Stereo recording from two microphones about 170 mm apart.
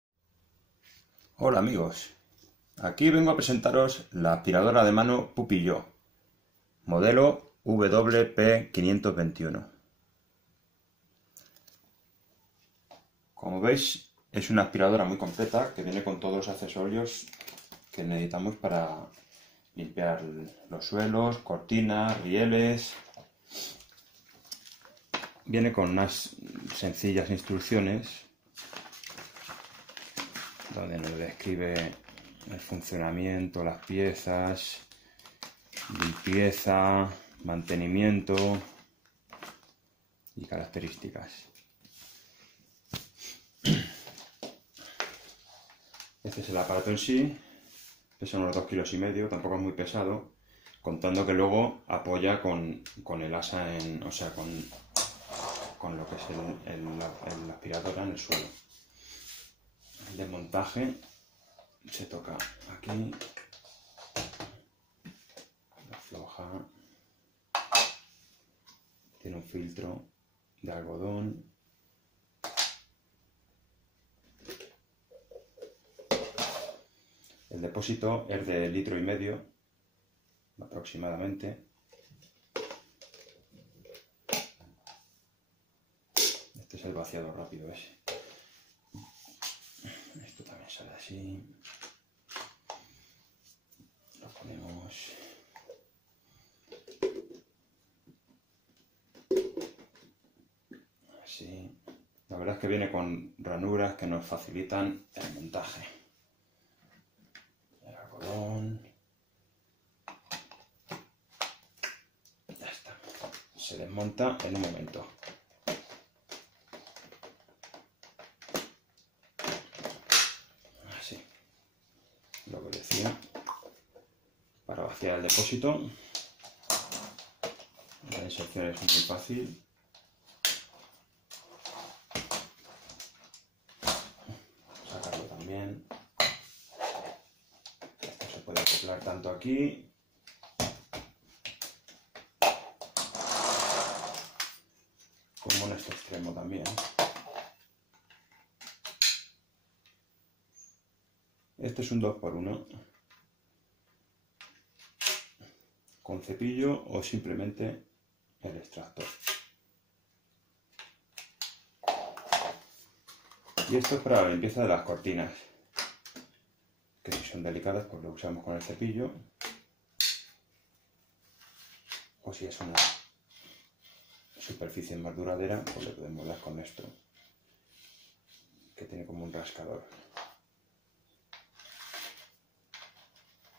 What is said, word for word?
Hola amigos, aquí vengo a presentaros la aspiradora de mano Pupillo, modelo W P quinientos veintiuno. Como veis, es una aspiradora muy completa que viene con todos los accesorios que necesitamos para limpiar los suelos, cortinas, rieles. Viene con unas sencillas instrucciones donde nos describe el funcionamiento, las piezas, limpieza, mantenimiento y características. Este es el aparato en sí, pesa unos dos kilos y medio, tampoco es muy pesado, contando que luego apoya con, con el asa, en, o sea, con, con lo que es el, el, la, la aspiradora en el suelo. El desmontaje se toca aquí, afloja, tiene un filtro de algodón, el depósito es de litro y medio aproximadamente. Este es el vaciado rápido ese. Esto también sale así, lo ponemos, así. La verdad es que viene con ranuras que nos facilitan el montaje. El algodón, ya está, se desmonta en un momento. Lo que decía, para vaciar el depósito, la inserción es muy fácil. Sacarlo también. Esto se puede acoplar tanto aquí como en este extremo también. Este es un dos por uno, con cepillo o simplemente el extractor. Y esto es para la limpieza de las cortinas, que si son delicadas pues lo usamos con el cepillo, o si es una superficie más duradera pues le podemos dar con esto, que tiene como un rascador.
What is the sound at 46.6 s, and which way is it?
Speech, 40° right (ahead or behind).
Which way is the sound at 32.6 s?
55° right (ahead or behind).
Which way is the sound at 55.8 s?
50° right (ahead or behind).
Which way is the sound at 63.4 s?
40° right (ahead or behind).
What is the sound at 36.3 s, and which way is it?
Speech, 60° right (ahead or behind).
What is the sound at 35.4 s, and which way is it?
Dog, 10° right (ahead or behind).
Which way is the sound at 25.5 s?
55° right (ahead or behind).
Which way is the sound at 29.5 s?
10° right (ahead or behind).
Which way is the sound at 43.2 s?
45° right (ahead or behind).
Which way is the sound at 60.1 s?
40° right (ahead or behind).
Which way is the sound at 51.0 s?
50° right (ahead or behind).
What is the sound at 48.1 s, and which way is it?
Speech, 45° right (ahead or behind).